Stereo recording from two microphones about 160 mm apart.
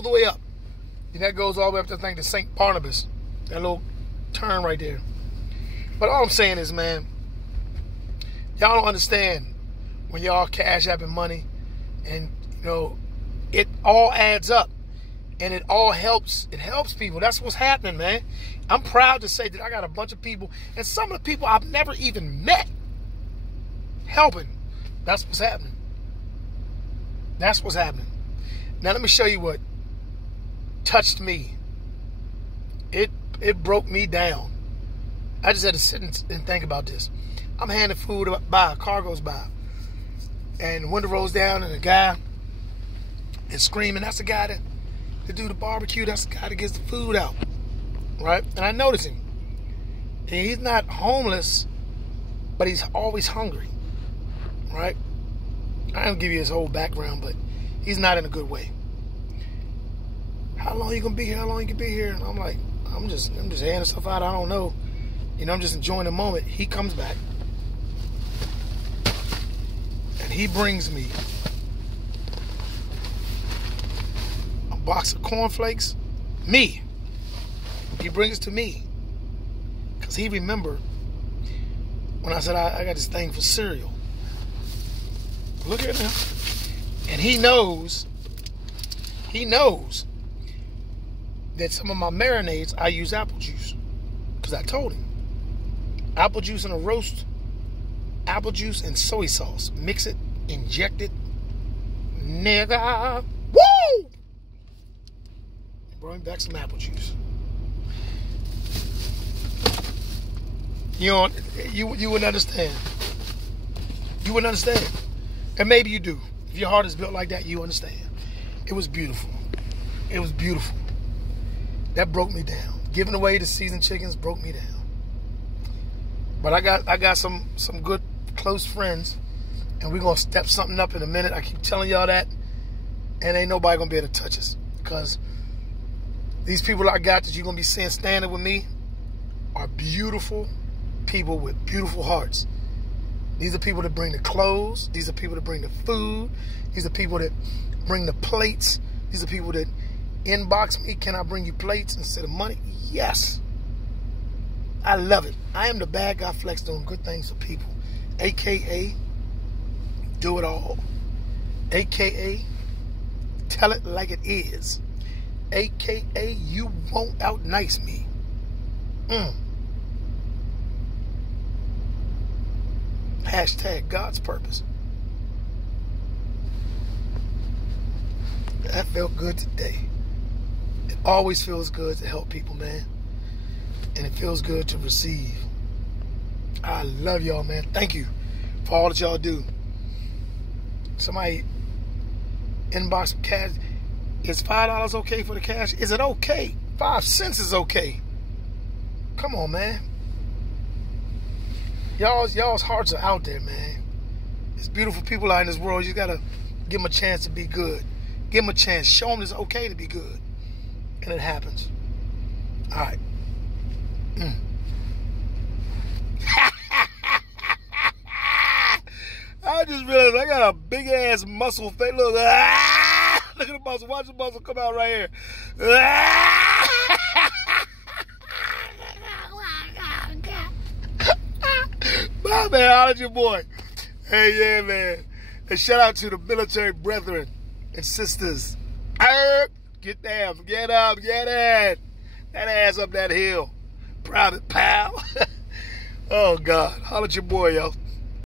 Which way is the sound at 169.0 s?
20° right (ahead or behind).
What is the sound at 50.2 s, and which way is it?
A man's voice, 10° right (ahead or behind).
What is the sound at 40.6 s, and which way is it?
Speech, 15° right (ahead or behind).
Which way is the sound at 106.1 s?
5° right (ahead or behind).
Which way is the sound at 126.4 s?
15° right (ahead or behind).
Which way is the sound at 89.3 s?
5° right (ahead or behind).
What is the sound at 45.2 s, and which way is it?
A man's voice, 10° right (ahead or behind).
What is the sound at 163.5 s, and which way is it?
Speech, 15° right (ahead or behind).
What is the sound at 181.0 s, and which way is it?
Speech, 10° right (ahead or behind).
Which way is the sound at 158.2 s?
20° right (ahead or behind).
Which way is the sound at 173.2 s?
15° right (ahead or behind).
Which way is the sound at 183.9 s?
10° right (ahead or behind).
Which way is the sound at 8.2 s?
10° right (ahead or behind).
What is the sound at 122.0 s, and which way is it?
Speech, 20° right (ahead or behind).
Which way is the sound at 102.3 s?
10° right (ahead or behind).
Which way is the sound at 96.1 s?
5° right (ahead or behind).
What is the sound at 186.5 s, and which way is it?
Speech, 15° right (ahead or behind).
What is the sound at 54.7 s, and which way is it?
A man's voice, 10° right (ahead or behind).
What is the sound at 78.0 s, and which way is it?
Speech, centre (ahead or behind).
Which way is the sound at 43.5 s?
Centre (ahead or behind).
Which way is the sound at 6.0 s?
10° right (ahead or behind).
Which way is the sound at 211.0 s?
15° right (ahead or behind).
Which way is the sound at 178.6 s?
20° right (ahead or behind).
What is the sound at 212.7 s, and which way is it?
Speech, 15° right (ahead or behind).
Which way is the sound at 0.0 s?
10° right (ahead or behind).